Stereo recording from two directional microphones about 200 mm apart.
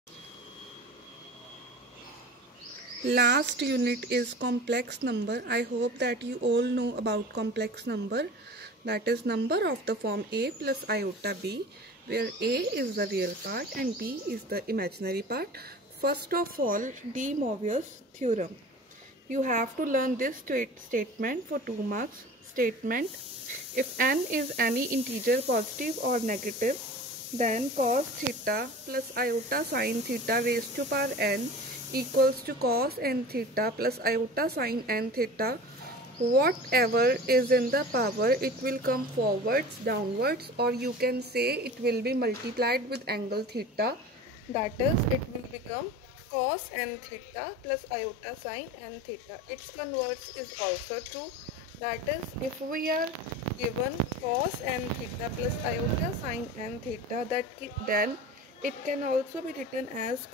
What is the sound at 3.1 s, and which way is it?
A woman's voice, 60° right (ahead or behind).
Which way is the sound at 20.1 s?
45° right (ahead or behind).